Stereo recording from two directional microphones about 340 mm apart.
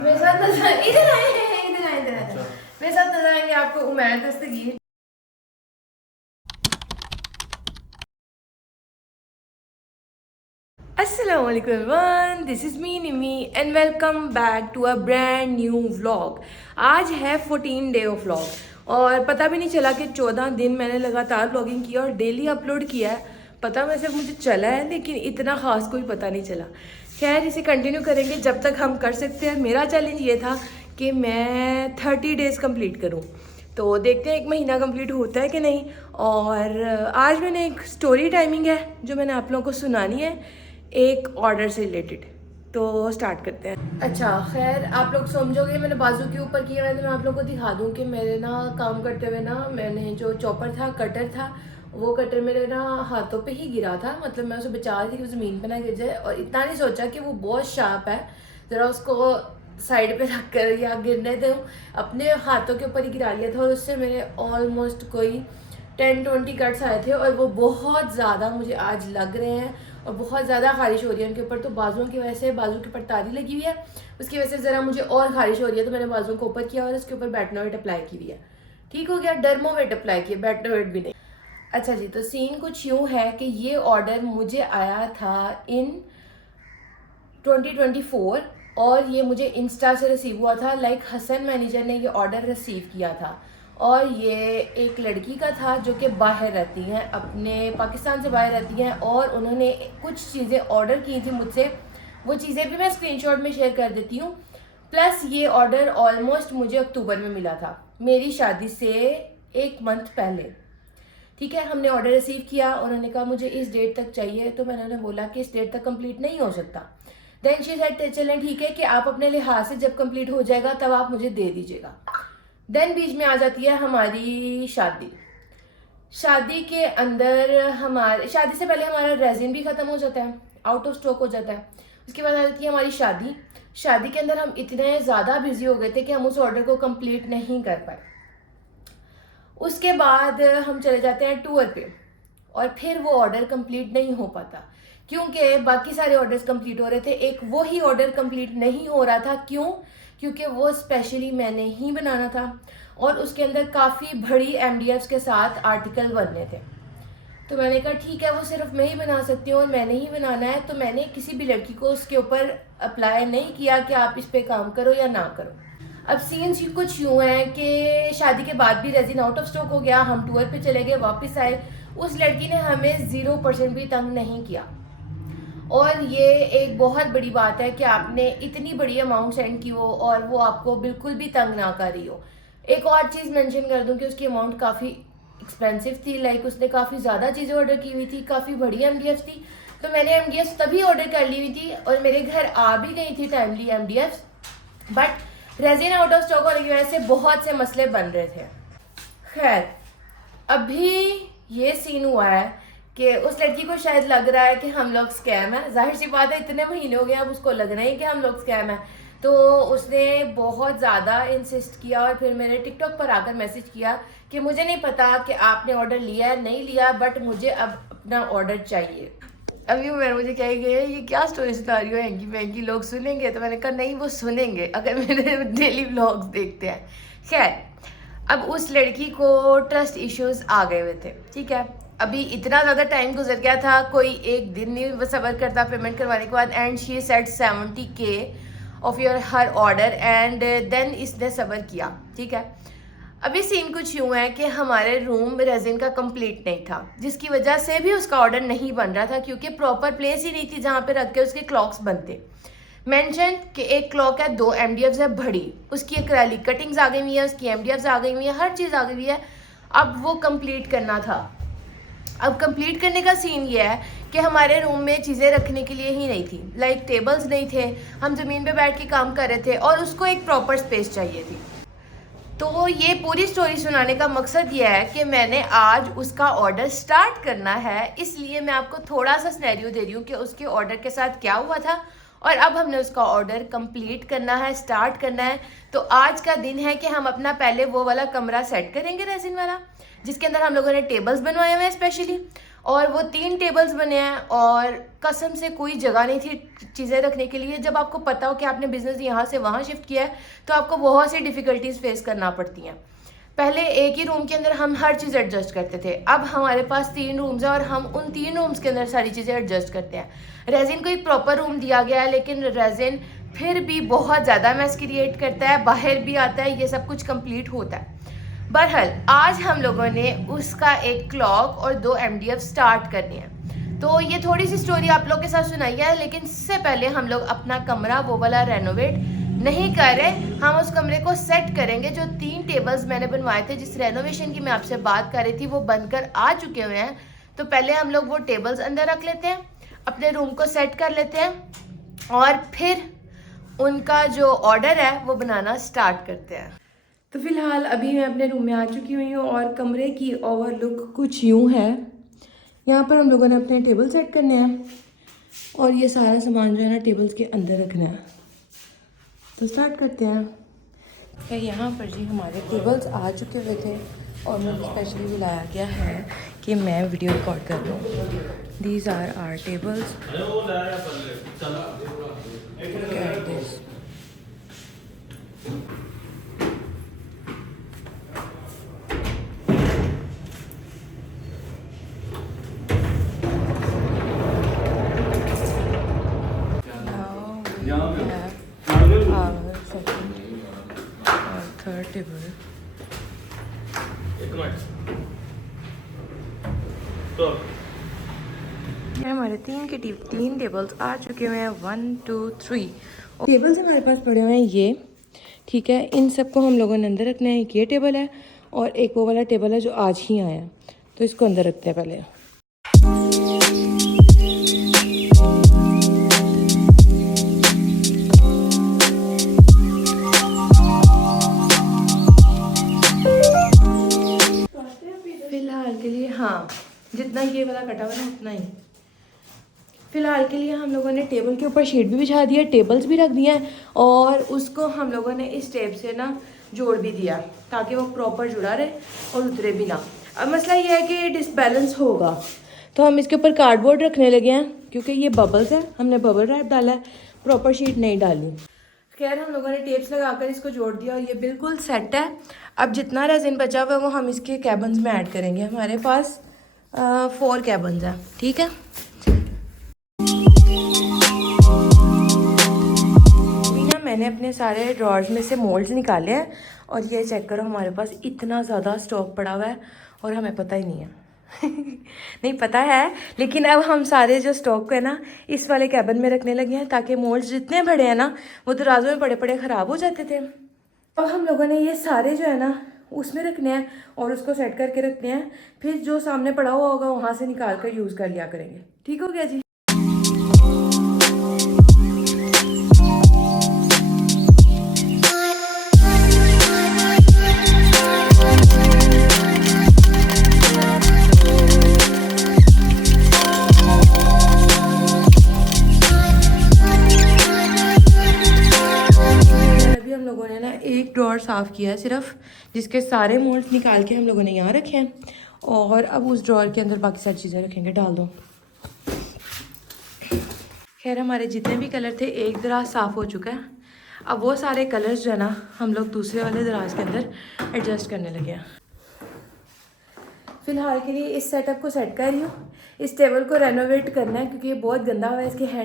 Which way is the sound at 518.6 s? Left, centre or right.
Left.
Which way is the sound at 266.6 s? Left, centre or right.
Centre.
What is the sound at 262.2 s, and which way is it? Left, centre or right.
A woman's voice, centre.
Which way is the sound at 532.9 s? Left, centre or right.
Centre.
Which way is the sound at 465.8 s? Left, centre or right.
Centre.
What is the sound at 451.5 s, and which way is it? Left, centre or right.
Speech, centre.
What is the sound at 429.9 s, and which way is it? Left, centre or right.
A woman's voice, centre.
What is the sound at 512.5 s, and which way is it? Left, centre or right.
A woman's voice, centre.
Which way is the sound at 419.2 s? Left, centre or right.
Centre.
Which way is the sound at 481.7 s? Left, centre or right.
Centre.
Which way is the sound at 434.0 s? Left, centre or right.
Centre.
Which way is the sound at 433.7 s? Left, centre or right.
Centre.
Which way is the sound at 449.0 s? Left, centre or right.
Centre.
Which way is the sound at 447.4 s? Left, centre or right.
Centre.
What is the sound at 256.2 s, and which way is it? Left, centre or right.
A woman's voice, centre.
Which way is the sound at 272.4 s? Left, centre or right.
Centre.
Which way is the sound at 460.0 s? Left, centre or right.
Centre.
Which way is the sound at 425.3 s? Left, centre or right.
Centre.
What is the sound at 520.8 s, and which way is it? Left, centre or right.
A woman's voice, centre.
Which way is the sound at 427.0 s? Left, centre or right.
Centre.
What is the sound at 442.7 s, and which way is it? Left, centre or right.
Speech, centre.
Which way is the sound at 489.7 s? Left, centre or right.
Centre.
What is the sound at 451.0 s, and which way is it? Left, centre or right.
A woman's voice, left.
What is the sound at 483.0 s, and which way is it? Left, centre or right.
A woman's voice, centre.